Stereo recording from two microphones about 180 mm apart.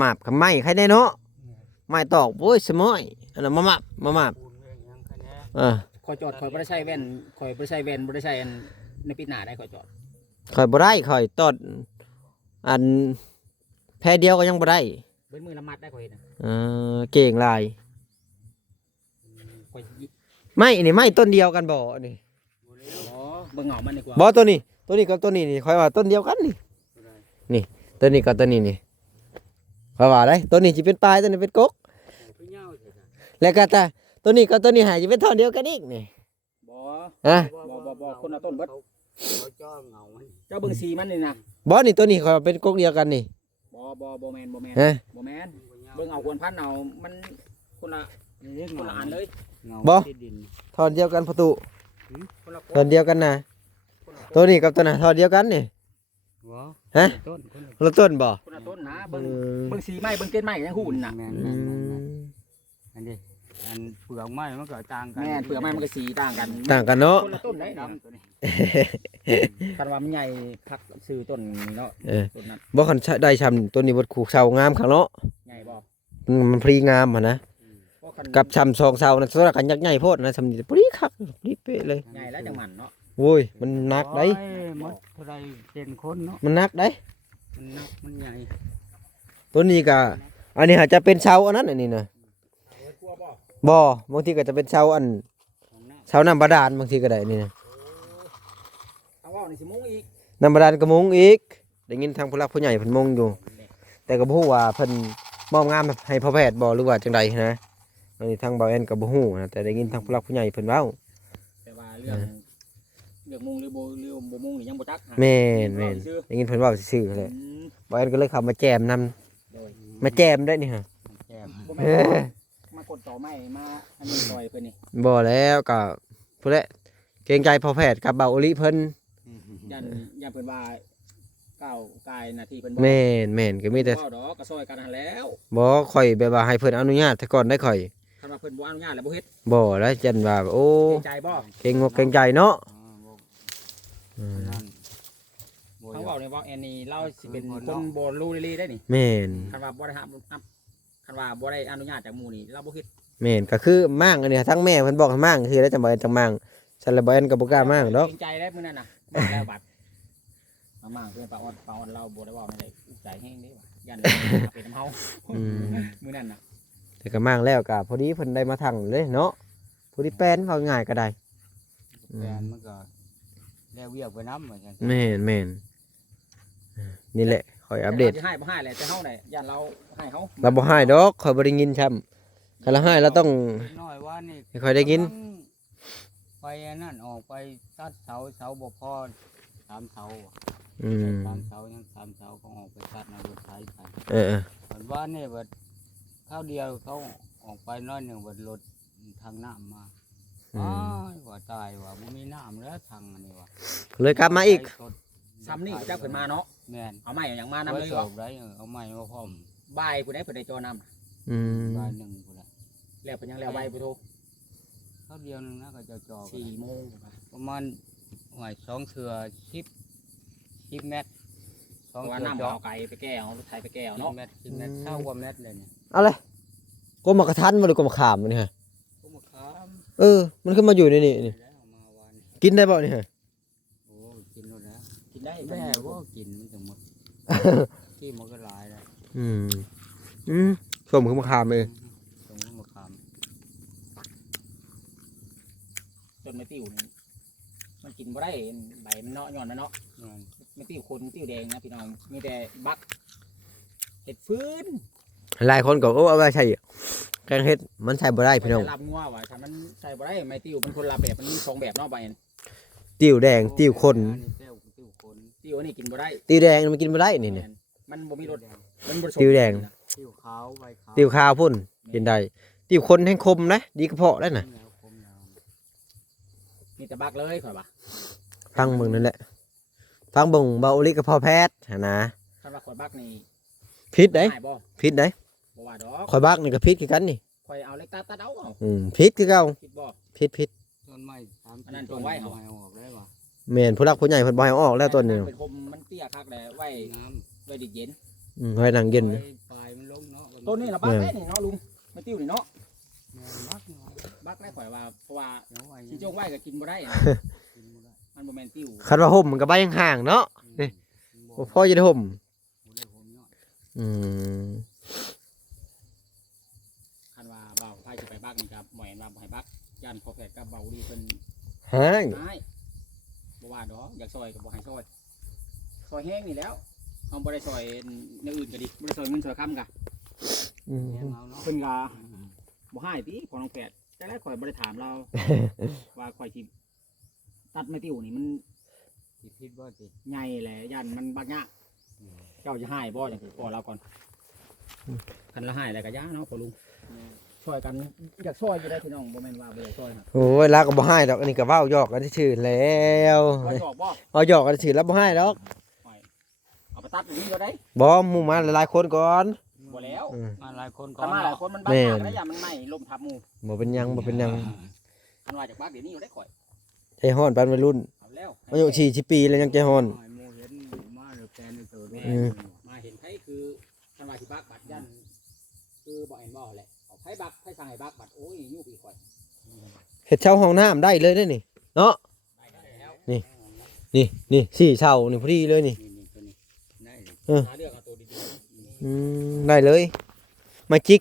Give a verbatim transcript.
มาบกับไม้ใครได้เนาะไม้ตอกโอ้ยสมอยอันนั้นมามาบมามาบเออคอยจอดคอยบ่ได้ใช้แว่นคอยบ่ได้ใช้แว่นบ่ได้ใช้อันในปิดหน้าได้คอยจอดคอยบ่ได้คอยตอดอันแพ้เดียวก็ยังบ่ได้เบิ้ลมือละมัดได้คอยเห็นเออเก่งลายไม่นี่ไม่ต้นเดียวกันบ่นี่บ่เบิ่งเหงามันดีกว่าบ่ตัวนี้ตัวนี้กับตัวนี้นี่คอยว่าต้นเดียวกันนี่นี่ตัวนี้กับตัวนี้นี่คอยว่าได้ตัวนี้สิเป็นปลายตัวนี้เป็นกกแล้วก็แต่ตัวนี้กับตัวนี้หายสิเป็นท่อนเดียวกันอีกนี่บ่ฮะบ่บ่บ่คนละต้นเบิดเขาจ้อเหงามันเจ้าเบิ่งสีมันนี่นะบ่นี่ตัวนี้คอยเป็นกกเดียวกันนี่บ่บ่บ่แม่นบ่แม่นบ่แม่นเบิ่งเอาควรพันเอามันคนละคนละอันเลยบ่ทอนเดียวกันประตูทอนเดียวกันนะตัวนี้กับตัวน่ะทอนเดียวกันนี่ฮะคนละต้นบ่คนละต้นนะเบิ่งเบิ่งสีไม้เบิ่งเกล็ดไม้ยังหุ่นน่ะอันนี้อันเปลือกไม้มันก็ต่างกันแม่เปลือกไม้มันก็สีต่างกันต่างกันเนาะคนละต้นได้ดำตัวนี้คันว่ามันใหญ่พักซื้อต้นเนาะต้นนั้นบ่คันได้ชำต้นนี้บ่ขู่เสางามข้างเนาะใหญ่บ่มันพรีงามหั่นนะกับชำสองเสานะสระกันยักษ์ใหญ่โพดนะชำนี่ปรีคักปรีเป๊ะเลยใหญ่แล้วจังมันเนาะโอ้ยมันหนักได้หมดเท่าไรเจ็ดคนเนาะมันหนักได้มันหนักมันใหญ่ตัวนี้ก็อันนี้อาจจะเป็นเสาอันนั้นอันนี้นะบ่บางทีก็จะเป็นเสาอันเสาน้ำบาดาลบางทีก็ได้นี่นะเอาว่านี่สิมุ้งอีกน้ำบาดาลก็มุ้งอีกได้ยินทางผู้หลักผู้ใหญ่เพิ่นมุ้งอยู่แต่ก็บ่ฮู้ว่าเพิ่นมอบงานให้พ่อแพทย์บ่หรือว่าจังใดนะอันนี้ทางบ่าวแอนก็บ่ฮู้นะแต่ได้ยินทางผู้หลักผู้ใหญ่เพิ่นเว้าแต่ว่าเรื่องเรื่องมุ้งหรือบ่หรือบ่มุ้งนี่ยังบ่จักแม่นแม่นได้ยินเพิ่นเว้าซื่อๆแหละบ่าวแอนก็เลยเข้ามาแจมนำมาแจมได้นี่ฮะแจมมากดต่อไม้มาอันนี้ซอยเพิ่นนี่บ่แล้วก็พุ่นแหละเกรงใจพ่อแพทย์กับบ่าวโอลิเพิ่นยันยันเพิ่นว่าก้าวกายนาทีเพิ่นแม่นแม่นก็มีแต่บ่ดอกก็ซอยกันแล้วบ่ค่อยแบบว่าให้เพิ่นอนุญาตแต่ก่อนได้ค่อยคันว่าเพิ่นบ่อนุญาตแล้วบ่เฮ็ดบ่แล้วจันว่าโอ้เกรงใจบ่เกรงงกเกรงใจเนาะอืมเขาเว้าเนี่ยว่าแอนนี่เราสิเป็นคนบ่รู้ลีได้นี่แม่นคันว่าบ่ได้รับคันว่าบ่ได้อนุญาตจากหมู่นี่เราบ่เฮ็ดแม่นก็คือมั่งอันนี้ทั้งแม่เพิ่นบอกให้มั่งคือแล้วจังบ่จังมั่งฉันละบ่แอนก็บ่กล้ามั่งดอกเกรงใจแล้วมื้อนั้นน่ะมาแล้วบัดมามั่งเพิ่นปาออดปาออดเราบ่ได้เว้าในใดใจแฮงเด้ว่ายันเป็นน้ำเฮาอืมมื้อนั้นน่ะแต่ก็มั่งแล้วก็พอดีเพิ่นได้มาทั้งเลยเนาะพอดีแป้นเว้าง่ายก็ได้แป้นมันก็แล้วเวียกไปนำว่าซั่นแม่นแม่นนี่แหละคอยอัปเดตให้บ่ให้แหละแต่เฮาได้ยันเราให้เฮาเราบ่ให้ดอกคอยบ่ได้ยินช้ำคันเราให้เราต้องน้อยว่านี่ค่อยได้ยินไปนั่นออกไปตัดเสาเสาบ่พอสามเสาอืมสามเสายังสามเสาก็ออกไปตัดในรถไถไปเออๆวันว่านี่บัดข้าวเดียวเขาออกไปน้อยนึงบัดรถทางน้ำมา อ้ายว่าตายว่าบ่มีน้ำแล้วทางอันนี้ว่าเลยกลับมาอีกซ้ำนี่เจ้าขึ้นมาเนาะแม่นเอาไม้อย่างมานำเลยบ่ได้เอาไม้มาพร้อมบ่ายผู้ใดผู้ใดจอน้ำอืมบ่ายหนึ่งผู้ใดแล้วเป็นยังแล้วใบผู้โทเขาเดียวนึงนะก็จะจอสี่โมงประมาณหวยสองเถื่อสิบสิบเมตรสองว่าน้ำเอาไก่ไปแก้วรถไถไปแก้วเนาะเมตรสิบเมตรเท่ากว่าเมตรเลยเนี่ยเอาเลยกลมมากระทันมาหรือกลมขามมันนี่ฮะกลมขามเออมันขึ้นมาอยู่ในนี่นี่กินได้เปล่านี่ฮะโอ้กินหมดแล้วกินได้ได้ว่ากินมันจะหมดที่มันก็ลายเลยอืมอืมส่งขึ้นมาขามเลยส่งขึ้นมาขามจนไม่ติ้วมันกินบ่ได้ใบมันเนาะย้อนนะเนาะไม่ติ้วคนติ้วแดงนะพี่น้องมีแต่บักเห็ดฟื้นหลายคนก็โอ้เอาไปใช่แกงเห็ดมันใส่บ่ได้พี่น้องรับงัวว่ะถ้ามันใส่บ่ได้ไม่ติ้วมันคนละแบบมันมีสองแบบเนาะใบติ้วแดงติ้วคนติ้วอันนี้กินบ่ได้ติ้วแดงมันกินบ่ได้นี่เนี่ยมันบ่มีรสมันบ่ติ้วแดงติ้วขาวใบขาวติ้วขาวพุ่นกินได้ติ้วคนแห้งคมนะดีกระเพาะได้น่ะมีแต่บักเลยข่อยบ่ฟังเบิ่งนั่นแหละฟังเบิ่งเบาลิกระเพาะแพทย์นะถ้าว่าข่อยบักนี่พิษได้พิษได้บ่ว่าดอกข่อยบักนี่ก็พิษคือกันนี่ข่อยเอาเล็กตาตัดเอาเอาอืมพิษคือเก่าพิษบ่พิษพิษต้นไม้อันนั้นต้นไว้เอาออกได้บ่แม่นผู้รักผู้ใหญ่เพิ่นบ่ให้ออกแล้วต้นนี้เป็นคมมันเตี้ยคักแหละไว้น้ำไว้ดิเย็นอืมไว้นั่งเย็นปลายมันลงเนาะต้นนี้น่ะบักได้นี่เนาะลุงไม่ติ้วนี่เนาะบักบักได้ข่อยว่าเพราะว่าสิจงไว้ก็กินบ่ได้มันบ่แม่นติ้วคันว่าห่มมันก็ใบห่างๆเนาะนี่บ่พอจะได้ห่มอืมคันว่าเบาไผสิไปบักนี่ครับบ่เห็นว่าบ่ให้บักย่านพอแพทย์กับเบาดีเพิ่นแห้งบ่ว่าดอกอยากซอยก็บ่ให้ซอยซอยแห้งนี่แล้วเฮาบ่ได้ซอยอย่างอื่นก็ดีบ่ได้ซอยเงินซอยคำกะอืมเพิ่นก็บ่ให้ติของน้องแพทย์แต่แล้วข่อยบ่ได้ถามเราว่าข่อยสิตัดไม้ติ้วนี่มันสิผิดบ่ติใหญ่แหละย่านมันบักยากเจ้าจะให้บ่จังซี่พอเราก่อนคันละให้แล้วก็ย่าเนาะพ่อลุงช่วยกันอยากช่วยอยู่ได้พี่น้องบ่แม่นว่าบ่อยากช่วยครับโอ้ยลาก็บ่ให้ดอกอันนี้ก็เว้าหยอกกันซื่อแล้วเอาหยอกบ่เอาหยอกกันซื่อแล้วบ่ให้ดอกเอาไปตัดอย่างนี้ก็ได้บ่หมู่มาหลายๆคนก่อนบ่แล้วมาหลายคนก่อนมาหลายคนมันบางอย่างแล้วอย่ามันไหม้ลมทับหมู่บ่เป็นหยังบ่เป็นหยังคันว่าจากบักเดี๋ยวนี้อยู่ได้ข่อยใจฮ้อนปานวัยรุ่นเอาแล้วอายุสี่สิบปีแล้วยังใจฮ้อนมาเห็นไผคือคันว่าสิบักบัดยันคือบ่เห็นบ่แหละเอาไผบักไผสั่งให้บักบัดโอ้ยอยู่ปีข่อยเฮ็ดเช่าห้องน้ำได้เลยได้นี่เนาะนี่นี่นี่สี่เช่านี่พอดีเลยนี่เออเลือกเอาตัวดีๆอืมได้เลยมาจิก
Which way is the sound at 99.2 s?
65° right (ahead or behind).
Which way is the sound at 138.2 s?
70° right (ahead or behind).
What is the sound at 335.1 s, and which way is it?
Speech, 5° right (ahead or behind).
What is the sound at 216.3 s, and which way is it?
Speech, 65° right (ahead or behind).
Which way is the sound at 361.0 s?
20° right (ahead or behind).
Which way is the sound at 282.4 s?
60° right (ahead or behind).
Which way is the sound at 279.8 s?
25° left (ahead or behind).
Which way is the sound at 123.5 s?
40° right (ahead or behind).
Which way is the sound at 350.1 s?
10° right (ahead or behind).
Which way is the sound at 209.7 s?
55° right (ahead or behind).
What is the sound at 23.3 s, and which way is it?
Speech, 60° left (ahead or behind).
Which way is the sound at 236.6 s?
30° left (ahead or behind).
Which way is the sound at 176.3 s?
10° left (ahead or behind).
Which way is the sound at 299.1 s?
55° right (ahead or behind).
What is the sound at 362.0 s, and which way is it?
Speech, 20° right (ahead or behind).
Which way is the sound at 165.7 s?
60° right (ahead or behind).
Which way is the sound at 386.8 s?
55° left (ahead or behind).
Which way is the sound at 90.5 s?
10° left (ahead or behind).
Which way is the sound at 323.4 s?
60° right (ahead or behind).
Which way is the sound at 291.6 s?
50° right (ahead or behind).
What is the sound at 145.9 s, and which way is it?
Speech, 45° right (ahead or behind).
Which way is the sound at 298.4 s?
30° left (ahead or behind).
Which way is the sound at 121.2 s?
5° left (ahead or behind).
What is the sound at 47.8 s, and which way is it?
Speech, 65° left (ahead or behind).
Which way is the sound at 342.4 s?
35° right (ahead or behind).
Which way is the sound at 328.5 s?
35° right (ahead or behind).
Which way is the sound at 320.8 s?
25° left (ahead or behind).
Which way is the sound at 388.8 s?
15° left (ahead or behind).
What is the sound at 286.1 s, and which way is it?
Speech, 25° left (ahead or behind).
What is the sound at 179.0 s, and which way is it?
Speech, 70° right (ahead or behind).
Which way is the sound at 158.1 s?
40° right (ahead or behind).